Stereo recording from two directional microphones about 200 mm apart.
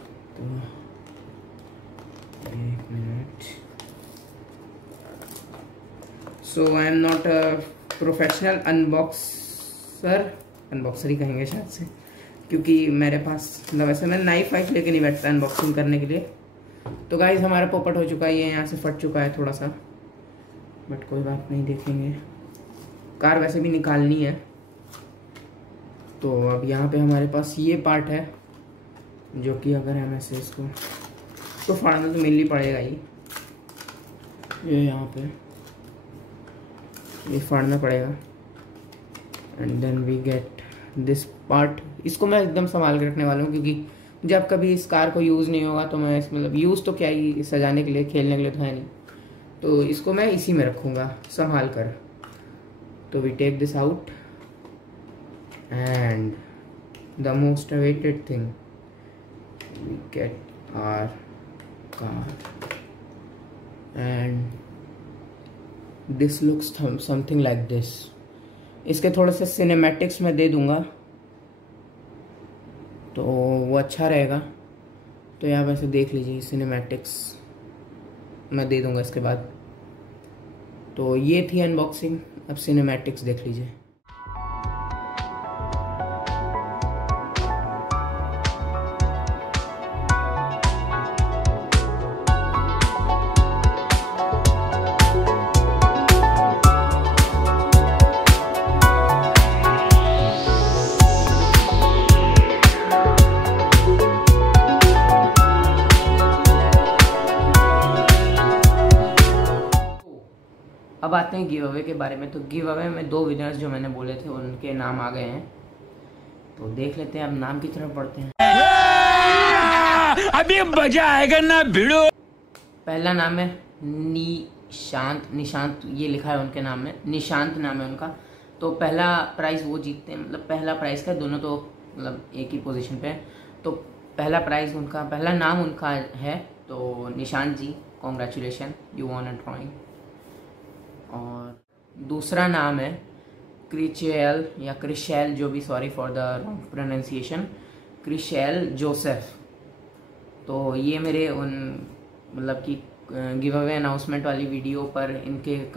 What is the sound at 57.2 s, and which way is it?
Speech, 50° left (ahead or behind).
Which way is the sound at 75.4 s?
40° left (ahead or behind).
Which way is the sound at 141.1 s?
5° left (ahead or behind).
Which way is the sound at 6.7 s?
50° left (ahead or behind).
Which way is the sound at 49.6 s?
45° left (ahead or behind).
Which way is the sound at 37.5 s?
50° left (ahead or behind).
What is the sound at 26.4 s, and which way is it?
Speech, 50° left (ahead or behind).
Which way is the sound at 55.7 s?
50° left (ahead or behind).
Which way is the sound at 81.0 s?
40° left (ahead or behind).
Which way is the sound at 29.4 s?
50° left (ahead or behind).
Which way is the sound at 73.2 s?
45° left (ahead or behind).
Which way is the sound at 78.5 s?
45° left (ahead or behind).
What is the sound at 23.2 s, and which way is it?
Speech, 50° left (ahead or behind).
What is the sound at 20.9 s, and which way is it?
Speech, 55° left (ahead or behind).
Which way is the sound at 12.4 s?
50° left (ahead or behind).